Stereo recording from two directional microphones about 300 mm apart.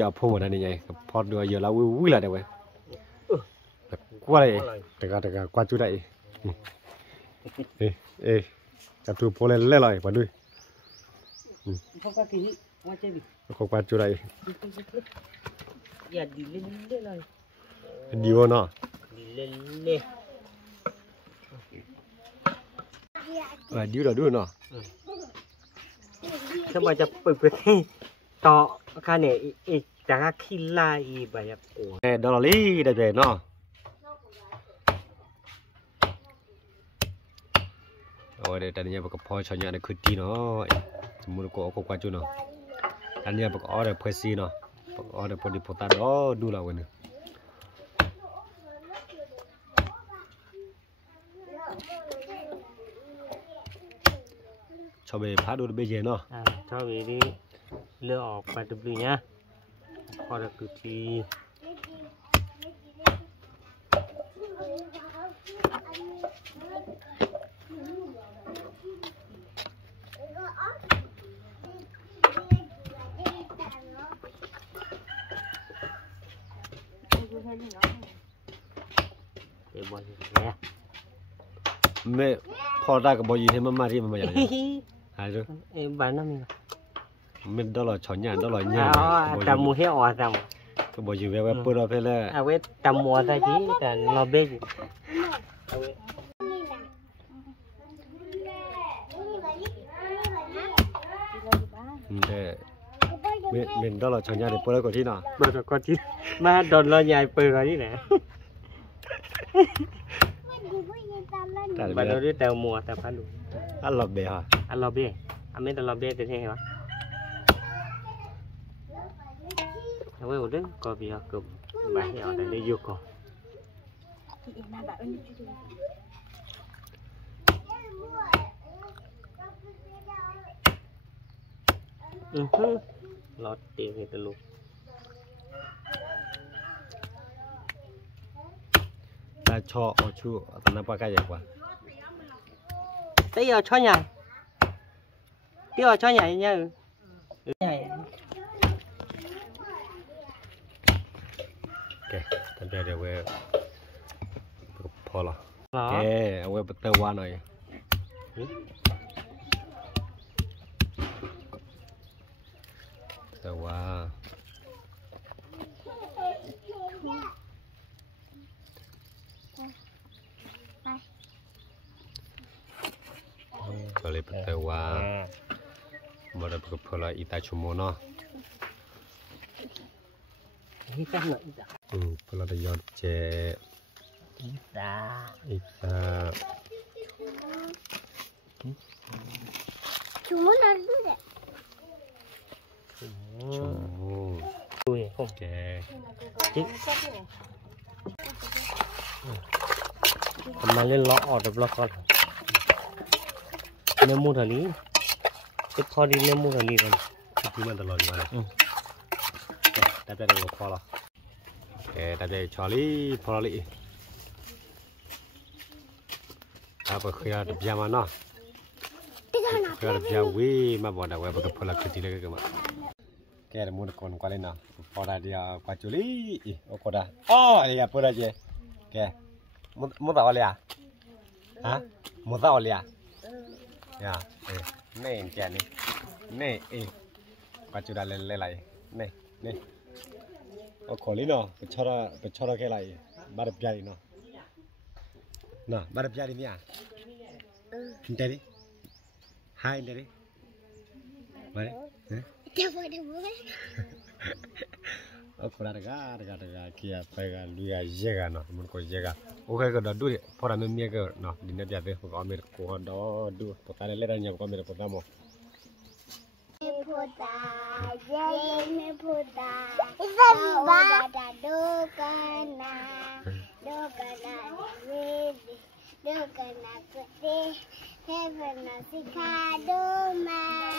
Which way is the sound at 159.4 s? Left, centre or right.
Centre.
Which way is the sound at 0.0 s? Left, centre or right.
Centre.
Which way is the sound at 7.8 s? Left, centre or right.
Centre.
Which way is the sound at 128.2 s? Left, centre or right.
Centre.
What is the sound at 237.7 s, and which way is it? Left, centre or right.
Speech, centre.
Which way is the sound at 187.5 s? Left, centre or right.
Right.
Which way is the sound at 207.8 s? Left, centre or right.
Centre.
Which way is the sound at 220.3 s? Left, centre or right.
Centre.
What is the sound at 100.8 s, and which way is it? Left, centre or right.
Chop, centre.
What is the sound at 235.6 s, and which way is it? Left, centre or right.
Speech, centre.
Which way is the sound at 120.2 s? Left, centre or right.
Centre.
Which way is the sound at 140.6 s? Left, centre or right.
Centre.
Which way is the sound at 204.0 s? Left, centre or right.
Centre.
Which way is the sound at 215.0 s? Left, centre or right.
Left.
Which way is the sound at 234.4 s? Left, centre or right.
Centre.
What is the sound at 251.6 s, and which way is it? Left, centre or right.
Speech, right.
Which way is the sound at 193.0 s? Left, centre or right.
Centre.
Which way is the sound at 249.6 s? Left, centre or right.
Right.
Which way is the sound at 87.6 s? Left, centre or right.
Centre.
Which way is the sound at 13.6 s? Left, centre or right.
Centre.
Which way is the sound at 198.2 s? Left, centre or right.
Centre.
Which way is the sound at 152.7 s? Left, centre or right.
Centre.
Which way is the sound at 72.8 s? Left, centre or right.
Centre.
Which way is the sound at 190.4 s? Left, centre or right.
Right.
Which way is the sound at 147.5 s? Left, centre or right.
Centre.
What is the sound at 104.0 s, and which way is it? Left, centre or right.
Speech, centre.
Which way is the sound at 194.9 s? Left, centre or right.
Centre.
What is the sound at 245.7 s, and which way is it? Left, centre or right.
Speech, right.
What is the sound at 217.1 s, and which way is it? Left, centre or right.
Speech, centre.